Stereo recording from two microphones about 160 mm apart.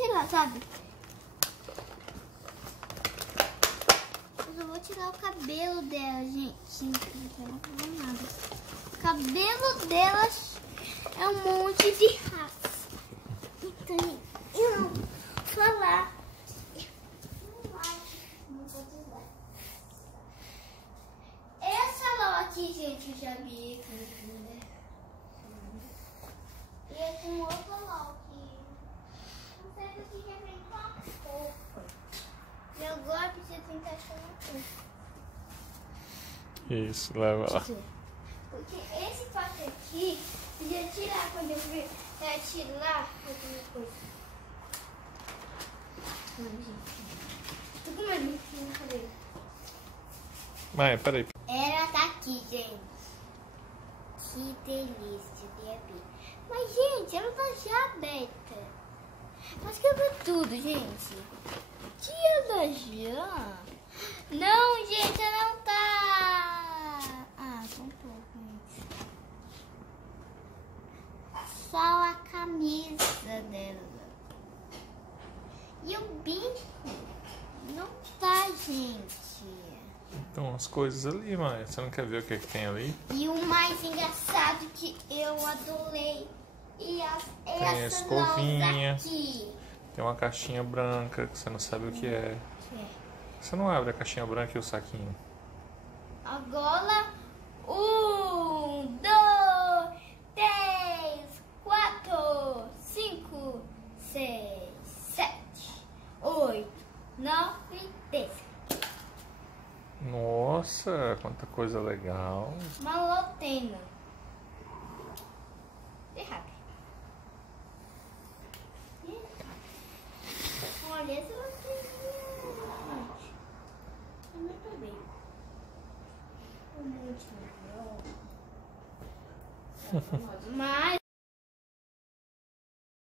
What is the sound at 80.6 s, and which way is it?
Speech, 5° right (ahead or behind).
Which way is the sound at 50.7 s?
10° right (ahead or behind).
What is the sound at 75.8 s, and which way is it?
A child's voice, 15° right (ahead or behind).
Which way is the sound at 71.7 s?
5° right (ahead or behind).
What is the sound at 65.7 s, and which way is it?
Child singing, centre (ahead or behind).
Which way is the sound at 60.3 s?
10° right (ahead or behind).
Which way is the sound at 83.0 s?
15° right (ahead or behind).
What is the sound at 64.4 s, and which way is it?
A child's voice, centre (ahead or behind).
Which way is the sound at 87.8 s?
5° right (ahead or behind).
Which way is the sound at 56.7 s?
10° right (ahead or behind).